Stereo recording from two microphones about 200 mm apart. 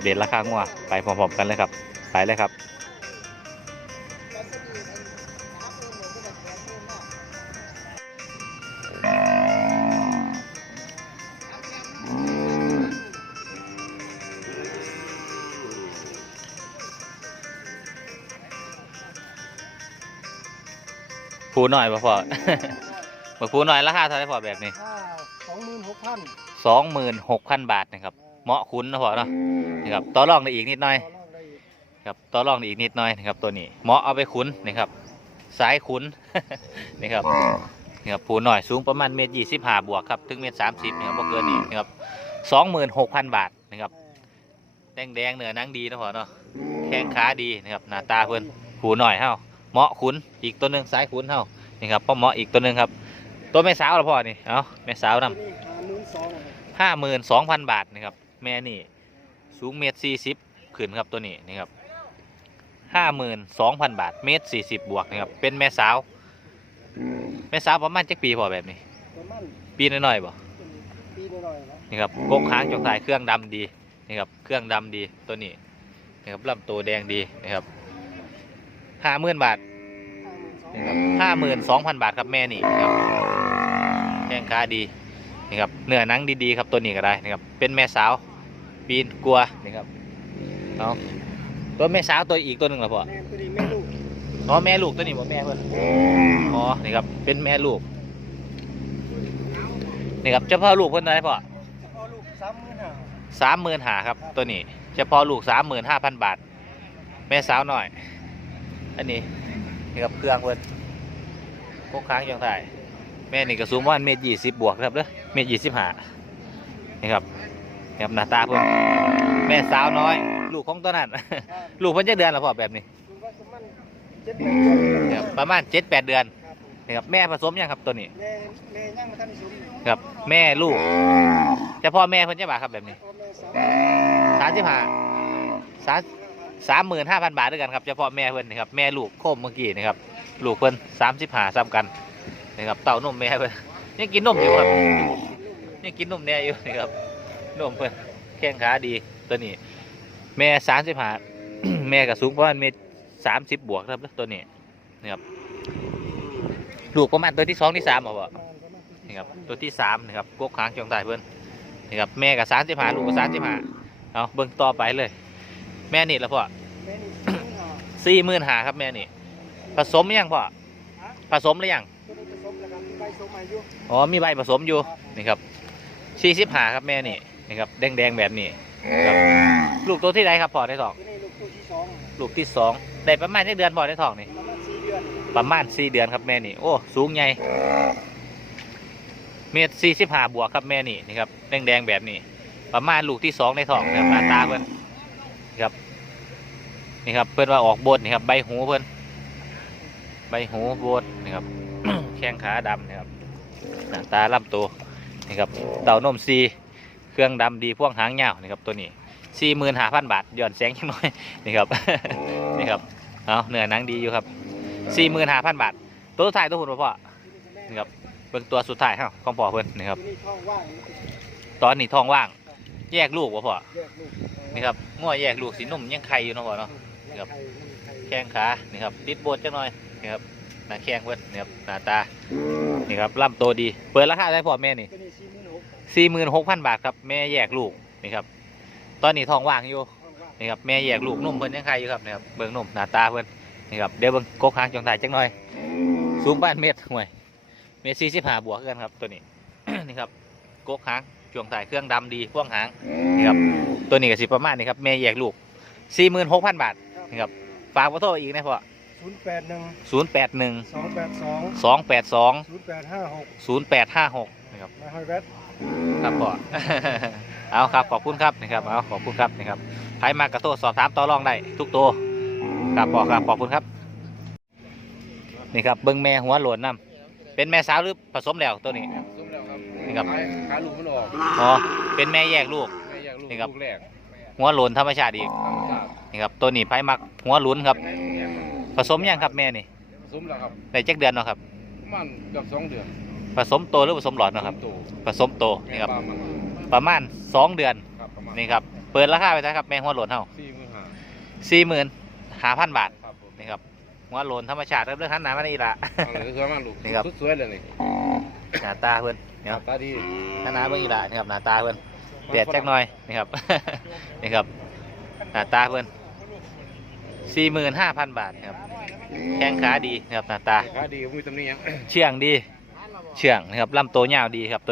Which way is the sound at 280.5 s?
55° left (ahead or behind).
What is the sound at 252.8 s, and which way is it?
Speech, 55° left (ahead or behind).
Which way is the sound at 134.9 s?
45° right (ahead or behind).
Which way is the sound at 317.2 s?
5° right (ahead or behind).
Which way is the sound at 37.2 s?
15° left (ahead or behind).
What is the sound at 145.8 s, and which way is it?
Speech, 5° left (ahead or behind).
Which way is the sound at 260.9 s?
Centre (ahead or behind).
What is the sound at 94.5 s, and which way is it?
Speech, 10° right (ahead or behind).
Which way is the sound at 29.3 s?
50° left (ahead or behind).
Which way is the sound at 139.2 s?
15° right (ahead or behind).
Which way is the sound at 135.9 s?
15° right (ahead or behind).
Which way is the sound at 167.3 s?
Centre (ahead or behind).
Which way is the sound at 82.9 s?
10° left (ahead or behind).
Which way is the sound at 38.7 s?
15° left (ahead or behind).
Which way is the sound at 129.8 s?
5° left (ahead or behind).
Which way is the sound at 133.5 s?
45° right (ahead or behind).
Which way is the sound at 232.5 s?
10° left (ahead or behind).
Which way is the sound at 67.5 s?
5° left (ahead or behind).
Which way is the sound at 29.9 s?
5° right (ahead or behind).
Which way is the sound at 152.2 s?
15° left (ahead or behind).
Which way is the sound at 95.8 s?
35° right (ahead or behind).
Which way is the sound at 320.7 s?
40° left (ahead or behind).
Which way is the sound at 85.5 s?
Centre (ahead or behind).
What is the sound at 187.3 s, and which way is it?
Speech, 50° right (ahead or behind).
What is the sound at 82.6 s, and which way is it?
Speech, 20° left (ahead or behind).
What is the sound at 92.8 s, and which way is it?
Speech, 35° left (ahead or behind).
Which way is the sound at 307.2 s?
55° left (ahead or behind).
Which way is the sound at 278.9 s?
55° left (ahead or behind).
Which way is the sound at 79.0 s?
5° right (ahead or behind).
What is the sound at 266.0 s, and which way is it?
Speech, 5° right (ahead or behind).